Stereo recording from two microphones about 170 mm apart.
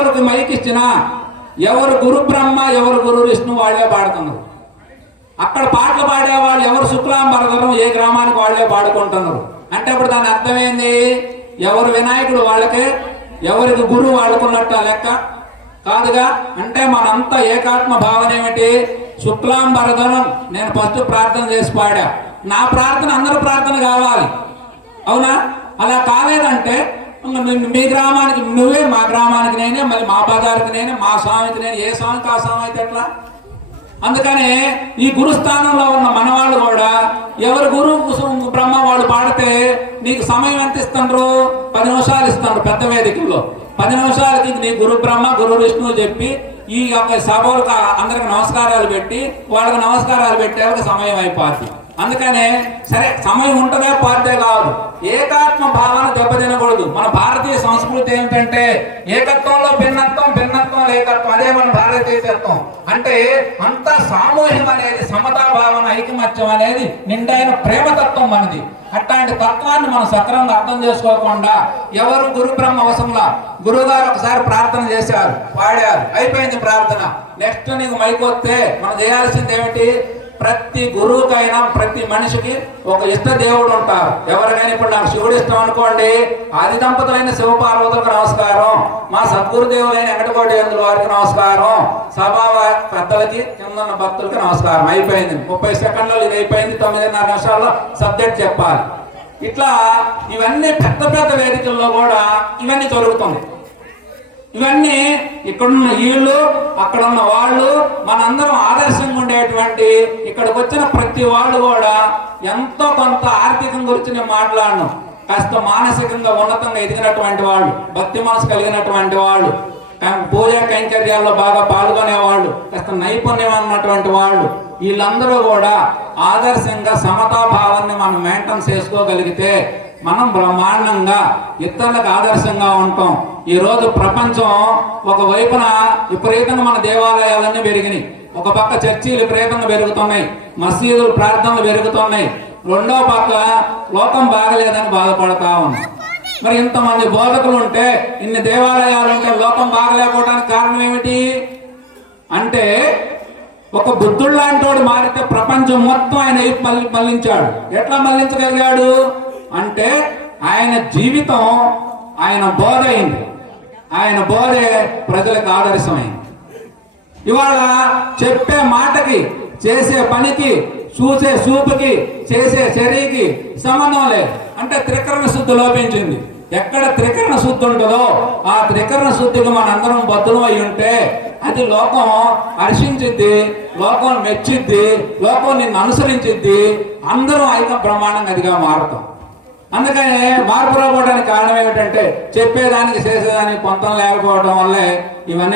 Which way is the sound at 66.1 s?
35° left (ahead or behind).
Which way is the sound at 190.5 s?
25° right (ahead or behind).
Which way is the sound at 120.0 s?
25° right (ahead or behind).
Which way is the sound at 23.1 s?
30° right (ahead or behind).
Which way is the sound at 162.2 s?
25° right (ahead or behind).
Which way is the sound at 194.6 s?
25° right (ahead or behind).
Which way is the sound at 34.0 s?
25° right (ahead or behind).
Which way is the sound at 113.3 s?
25° right (ahead or behind).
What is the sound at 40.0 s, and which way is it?
A man's voice, 30° right (ahead or behind).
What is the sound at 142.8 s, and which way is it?
A man's voice, 25° right (ahead or behind).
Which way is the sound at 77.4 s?
25° right (ahead or behind).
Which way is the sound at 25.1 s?
30° right (ahead or behind).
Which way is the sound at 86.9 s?
25° right (ahead or behind).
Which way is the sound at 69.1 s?
35° left (ahead or behind).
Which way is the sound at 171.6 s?
25° right (ahead or behind).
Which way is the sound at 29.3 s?
30° right (ahead or behind).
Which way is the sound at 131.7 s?
25° right (ahead or behind).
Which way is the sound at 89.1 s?
25° right (ahead or behind).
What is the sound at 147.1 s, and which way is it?
A man's voice, 25° right (ahead or behind).